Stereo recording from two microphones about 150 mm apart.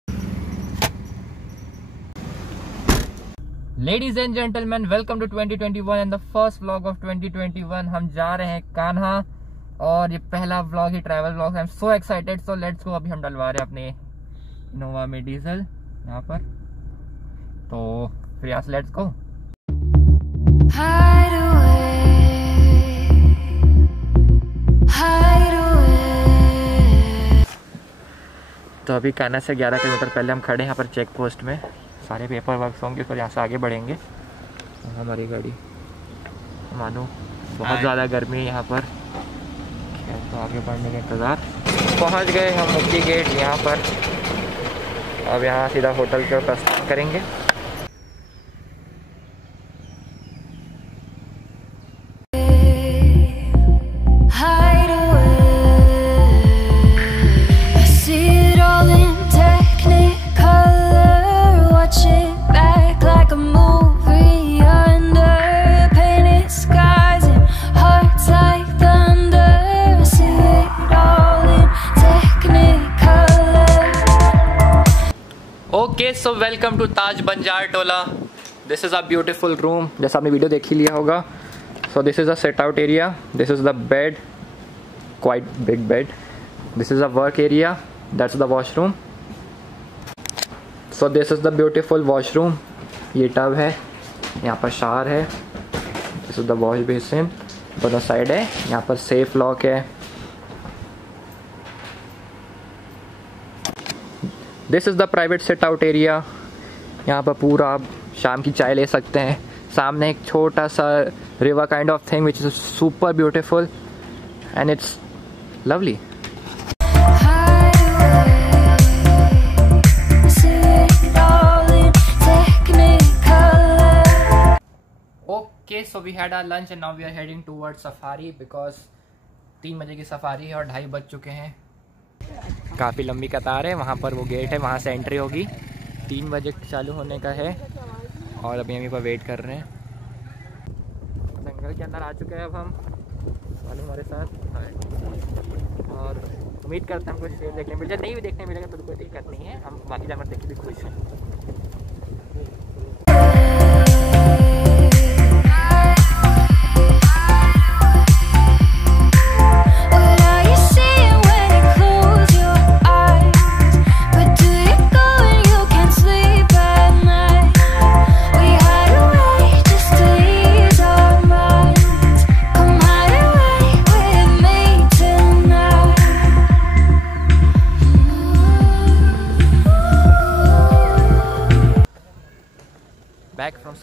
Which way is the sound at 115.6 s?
10° left (ahead or behind).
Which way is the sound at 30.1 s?
Centre (ahead or behind).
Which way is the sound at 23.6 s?
Centre (ahead or behind).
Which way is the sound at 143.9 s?
25° right (ahead or behind).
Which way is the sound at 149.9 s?
5° right (ahead or behind).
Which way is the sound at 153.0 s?
Centre (ahead or behind).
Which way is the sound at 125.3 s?
10° right (ahead or behind).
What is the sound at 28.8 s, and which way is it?
Speech, 5° right (ahead or behind).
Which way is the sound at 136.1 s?
25° right (ahead or behind).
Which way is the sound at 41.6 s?
20° left (ahead or behind).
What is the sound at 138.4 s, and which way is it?
Speech, 5° right (ahead or behind).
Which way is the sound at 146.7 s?
5° right (ahead or behind).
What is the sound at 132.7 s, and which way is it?
Speech, 10° right (ahead or behind).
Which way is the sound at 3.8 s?
Centre (ahead or behind).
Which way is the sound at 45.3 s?
10° right (ahead or behind).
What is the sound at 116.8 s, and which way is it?
Music, centre (ahead or behind).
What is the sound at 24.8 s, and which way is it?
Music, centre (ahead or behind).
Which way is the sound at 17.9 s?
5° right (ahead or behind).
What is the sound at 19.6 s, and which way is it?
Music, centre (ahead or behind).